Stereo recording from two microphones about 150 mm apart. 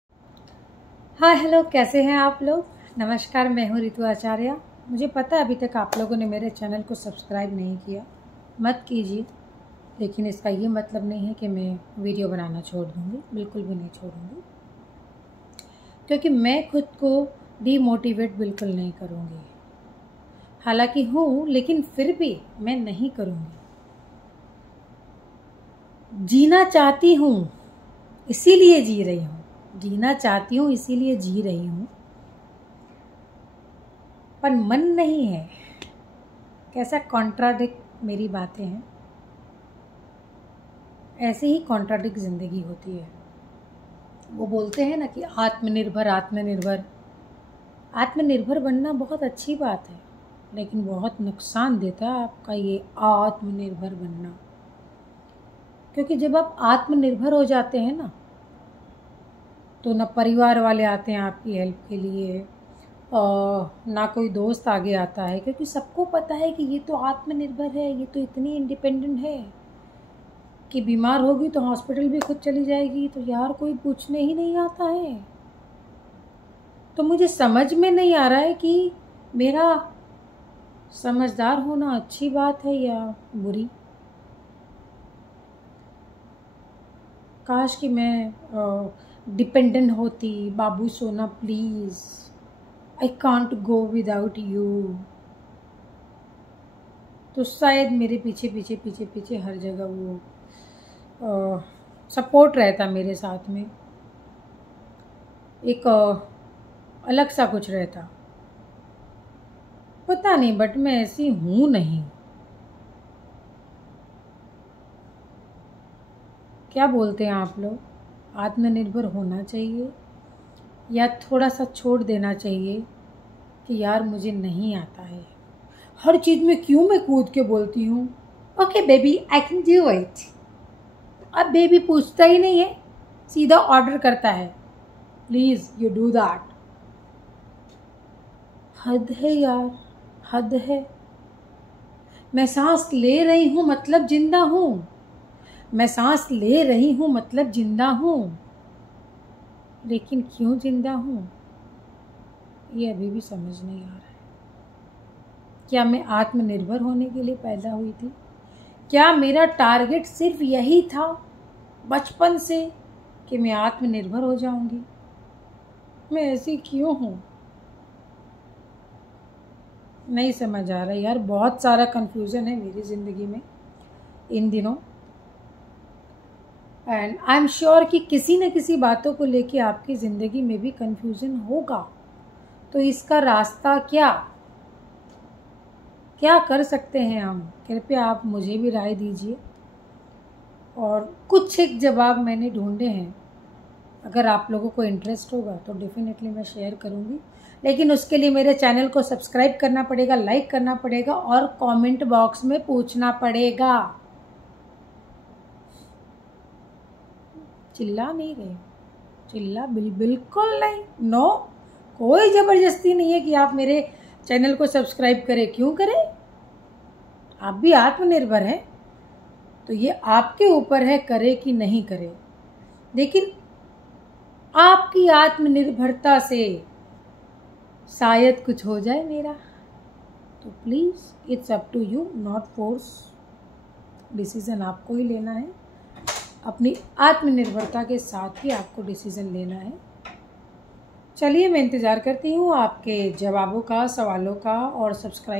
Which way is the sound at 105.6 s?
15° right (ahead or behind).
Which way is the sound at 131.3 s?
5° right (ahead or behind).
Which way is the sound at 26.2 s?
10° right (ahead or behind).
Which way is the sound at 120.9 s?
10° right (ahead or behind).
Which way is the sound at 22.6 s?
5° right (ahead or behind).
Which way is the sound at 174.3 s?
15° right (ahead or behind).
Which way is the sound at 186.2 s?
15° right (ahead or behind).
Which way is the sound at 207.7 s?
10° right (ahead or behind).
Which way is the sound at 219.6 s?
15° right (ahead or behind).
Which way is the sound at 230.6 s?
10° right (ahead or behind).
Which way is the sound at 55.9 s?
10° right (ahead or behind).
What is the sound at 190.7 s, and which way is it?
A woman's voice, 15° right (ahead or behind).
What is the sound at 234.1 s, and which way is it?
A woman's voice, 20° right (ahead or behind).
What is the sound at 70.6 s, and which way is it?
Speech, 10° right (ahead or behind).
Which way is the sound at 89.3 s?
10° right (ahead or behind).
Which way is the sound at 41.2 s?
15° right (ahead or behind).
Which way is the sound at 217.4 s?
15° right (ahead or behind).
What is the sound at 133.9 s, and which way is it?
A woman's voice, 10° right (ahead or behind).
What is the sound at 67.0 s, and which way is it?
Speech, 5° right (ahead or behind).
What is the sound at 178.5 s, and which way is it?
A woman's voice, 15° right (ahead or behind).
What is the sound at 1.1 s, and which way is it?
A woman's voice, 5° right (ahead or behind).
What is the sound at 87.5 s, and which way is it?
Speech, 15° right (ahead or behind).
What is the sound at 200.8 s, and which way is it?
A woman's voice, 10° right (ahead or behind).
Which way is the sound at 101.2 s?
15° right (ahead or behind).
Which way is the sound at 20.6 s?
10° right (ahead or behind).